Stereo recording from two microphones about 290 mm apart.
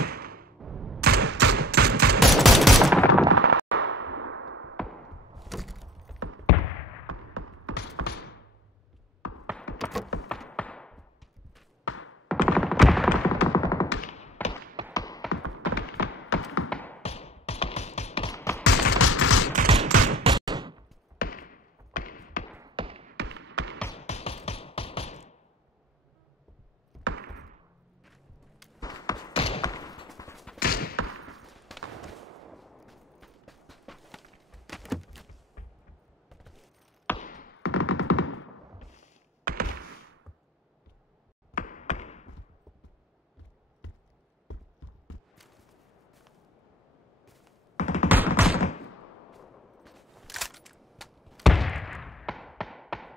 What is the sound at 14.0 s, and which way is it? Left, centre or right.
Tap, left.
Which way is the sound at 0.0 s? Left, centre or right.
Right.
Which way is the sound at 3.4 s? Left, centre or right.
Right.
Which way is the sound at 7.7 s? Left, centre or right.
Left.